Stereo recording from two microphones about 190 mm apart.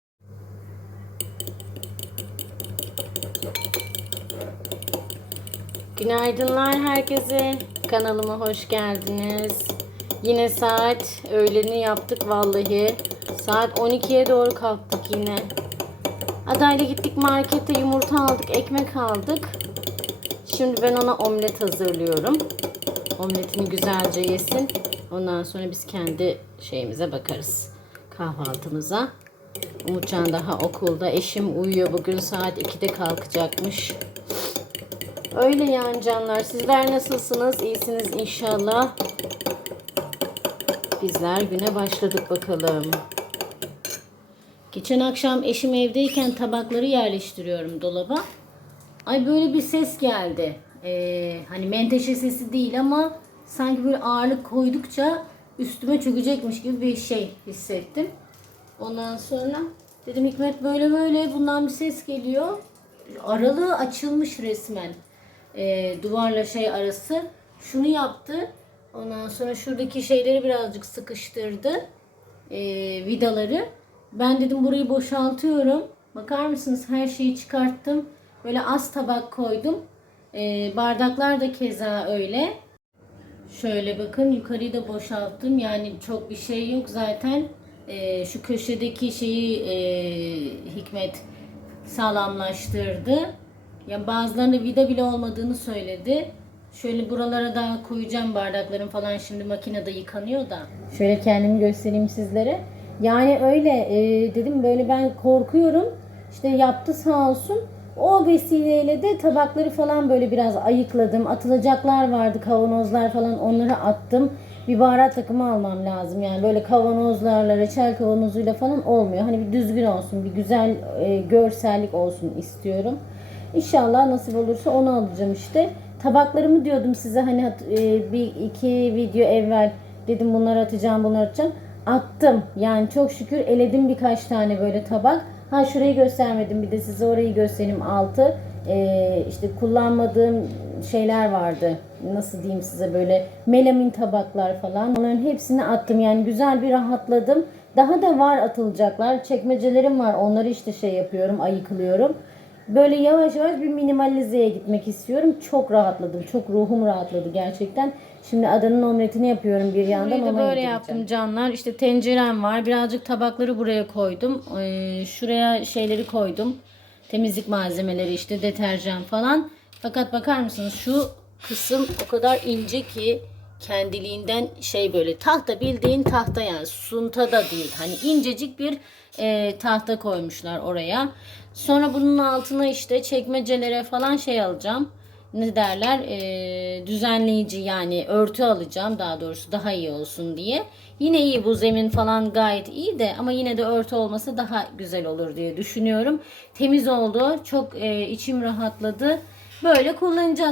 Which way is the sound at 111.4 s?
5° left (ahead or behind).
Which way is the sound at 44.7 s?
Centre (ahead or behind).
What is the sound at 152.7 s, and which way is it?
A woman's voice, centre (ahead or behind).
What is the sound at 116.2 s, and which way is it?
A woman's voice, centre (ahead or behind).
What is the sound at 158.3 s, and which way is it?
A woman's voice, centre (ahead or behind).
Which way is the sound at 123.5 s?
5° left (ahead or behind).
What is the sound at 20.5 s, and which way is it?
Speech, 5° right (ahead or behind).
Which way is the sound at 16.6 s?
5° right (ahead or behind).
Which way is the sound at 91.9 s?
Centre (ahead or behind).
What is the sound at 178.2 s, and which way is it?
A woman's voice, centre (ahead or behind).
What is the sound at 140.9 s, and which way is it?
A woman's voice, centre (ahead or behind).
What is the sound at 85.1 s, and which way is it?
A woman's voice, 10° right (ahead or behind).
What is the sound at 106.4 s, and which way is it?
A woman's voice, centre (ahead or behind).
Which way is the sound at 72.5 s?
15° left (ahead or behind).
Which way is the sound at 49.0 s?
15° left (ahead or behind).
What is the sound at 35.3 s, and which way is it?
Speech, 10° left (ahead or behind).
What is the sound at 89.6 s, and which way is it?
A woman's voice, centre (ahead or behind).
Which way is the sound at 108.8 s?
Centre (ahead or behind).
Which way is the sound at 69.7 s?
Centre (ahead or behind).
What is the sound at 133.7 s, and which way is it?
A woman's voice, centre (ahead or behind).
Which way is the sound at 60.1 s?
15° left (ahead or behind).